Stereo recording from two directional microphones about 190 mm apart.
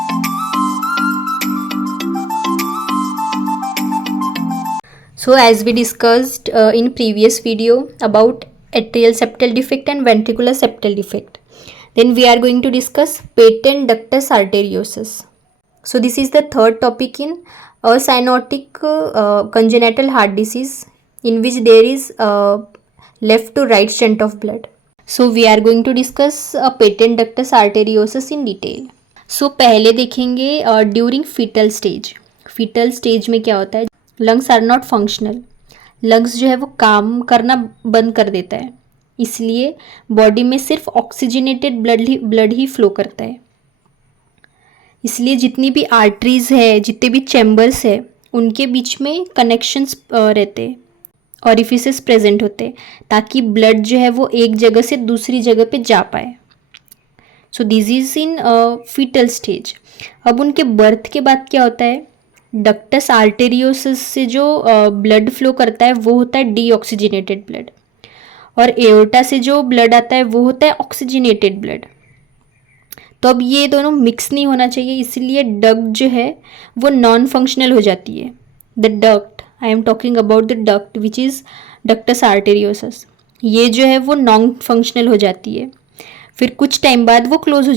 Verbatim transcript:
So as we discussed uh, in previous video about atrial septal defect and ventricular septal defect, then we are going to discuss patent ductus arteriosus. So this is the third topic in a cyanotic uh, congenital heart disease in which there is uh, left to right shunt of blood. So we are going to discuss a patent ductus arteriosus in detail. So पहले देखेंगे uh, during fetal stage. Fetal stage में क्या होता है? Lungs are not functional. Lungs जो है वो काम करना बंद कर देता है, इसलिए बॉडी में सिर्फ ऑक्सीजनेटेड ब्लड ही ब्लड ही फ्लो करता है. इसलिए जितनी भी आर्टरीज है, जितने भी चैम्बर्स है, उनके बीच में कनेक्शंस रहते हैं, ऑरिफिसेस प्रेजेंट होते हैं, ताकि ब्लड जो है वो एक जगह से दूसरी जगह पे जा पाए. So this is in fetal stage. अब उनके बर्थ के बाद क्या होता है? डक्टस आर्टेरियोसिस से जो ब्लड uh, फ्लो करता है वो होता है डीऑक्सीजनेटेड ब्लड, और एओर्टा से जो ब्लड आता है वो होता है ऑक्सीजनेटेड ब्लड. तो अब ये दोनों मिक्स नहीं होना चाहिए, इसलिए डक्ट जो है वो नॉन फंक्शनल हो जाती है. The duct, I am talking about the duct which is ductus arteriosus, ये जो है वो नॉन फंक्शनल हो जाती है. फिर कुछ टाइम बाद वो क्लोज हो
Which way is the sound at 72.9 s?
35° right (ahead or behind).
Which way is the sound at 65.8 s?
40° right (ahead or behind).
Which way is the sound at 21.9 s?
10° right (ahead or behind).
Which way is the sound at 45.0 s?
35° right (ahead or behind).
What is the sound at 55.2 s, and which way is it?
Speech, 25° right (ahead or behind).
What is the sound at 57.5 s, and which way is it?
Speech, 45° right (ahead or behind).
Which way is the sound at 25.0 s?
35° right (ahead or behind).